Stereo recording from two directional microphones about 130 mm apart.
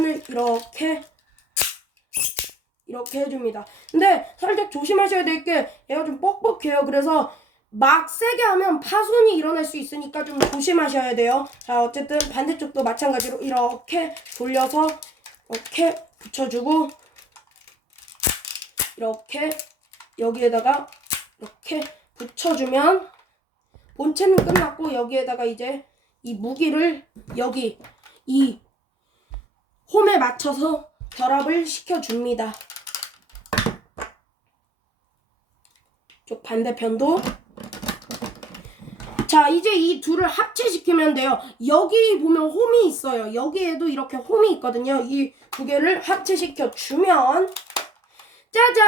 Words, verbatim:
이렇게 이렇게 해줍니다. 근데 살짝 조심하셔야 될 게 얘가 좀 뻑뻑해요. 그래서 막 세게 하면 파손이 일어날 수 있으니까 좀 조심하셔야 돼요. 자, 어쨌든 반대쪽도 마찬가지로 이렇게 돌려서 이렇게 붙여주고 이렇게 여기에다가 이렇게 붙여주면 본체는 끝났고, 여기에다가 이제 이 무기를 여기 이 홈에 맞춰서 결합을 시켜줍니다. 쪽 반대편도. 자, 이제 이 둘을 합체시키면 돼요. 여기 보면 홈이 있어요. 여기에도 이렇게 홈이 있거든요. 이 두 개를 합체시켜 주면 짜잔!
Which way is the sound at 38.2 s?
20° left (ahead or behind).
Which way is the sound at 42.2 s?
35° left (ahead or behind).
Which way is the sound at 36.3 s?
20° left (ahead or behind).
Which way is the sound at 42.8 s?
20° left (ahead or behind).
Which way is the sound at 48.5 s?
20° left (ahead or behind).